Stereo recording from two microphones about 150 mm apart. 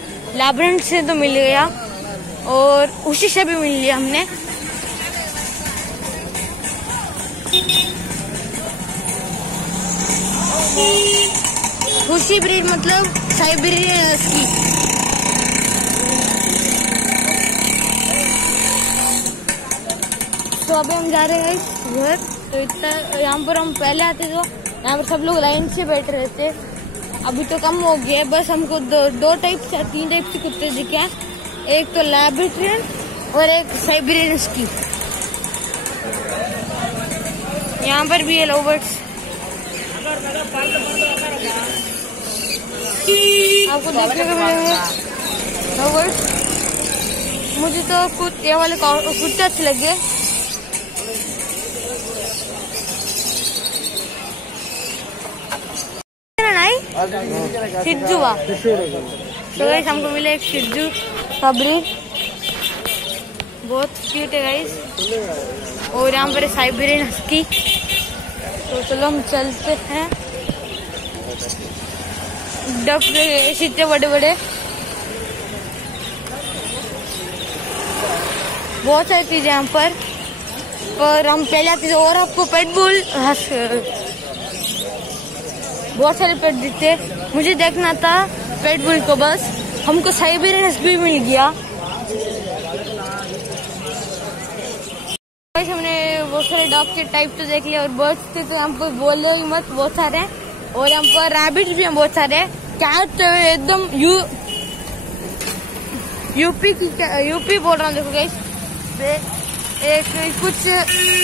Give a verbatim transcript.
Labyrinth से तो मिल गया और उसी से भी मिल लिया हमने। खुशी ब्रीड मतलब साइबेरियन हस्की। तो अभी हम जा रहे हैं घर। तो इतना यहाँ पर हम पहले आते तो यहाँ पर सब लोग लाइन से बैठ रहे थे, अभी तो कम हो गया। बस हमको दो, दो टाइप से तीन टाइप के कुत्ते दिखे, एक तो लैब्राडोर और एक साइबेरियन हस्की। यहाँ पर भी है लवबर्ड्स। आपको देखने को मिलेंगे लवबर्ड्स। मुझे तो कुछ ये वाले कुत्ते अच्छे लगे। शिजू हुआ तो गाइस हमको मिला एक शिजू का ब्रीड, बहुत क्यूट है गाइस। और यहाँ पर साइबेरियन हस्की। तो चलो हम चलते हैं। डक इतने बड़े बड़े, बहुत सारी चीजें यहाँ पर। पर हम पहले आते थे और आपको पेटबुल बहुत सारे पेट दिखते। मुझे देखना था पेटबुल को, बस हमको साइबेरियन हस्की मिल गया। हमने बहुत सारे डॉग के टाइप तो देख लिया और बर्ड्स थे तो यहाँ पर बोले ही मत, बहुत सारे हैं। और यहाँ पर रैबिट भी हैं बहुत सारे। कैट तो एकदम यू यूपी की यूपी बोल रहा हूँ। देखो गाइस, एक कुछ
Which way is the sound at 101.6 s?
30° right (ahead or behind).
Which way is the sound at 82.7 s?
5° right (ahead or behind).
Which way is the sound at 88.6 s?
25° right (ahead or behind).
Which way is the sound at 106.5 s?
15° left (ahead or behind).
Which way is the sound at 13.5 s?
40° left (ahead or behind).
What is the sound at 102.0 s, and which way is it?
A woman's voice, 15° right (ahead or behind).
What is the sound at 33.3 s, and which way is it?
A woman's voice, 30° left (ahead or behind).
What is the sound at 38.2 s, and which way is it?
Speech, 10° right (ahead or behind).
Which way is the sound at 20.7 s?
40° left (ahead or behind).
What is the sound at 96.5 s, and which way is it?
A woman's voice, 30° right (ahead or behind).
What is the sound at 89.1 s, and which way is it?
A woman's voice, 25° right (ahead or behind).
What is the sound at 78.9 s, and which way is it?
Speech, 20° left (ahead or behind).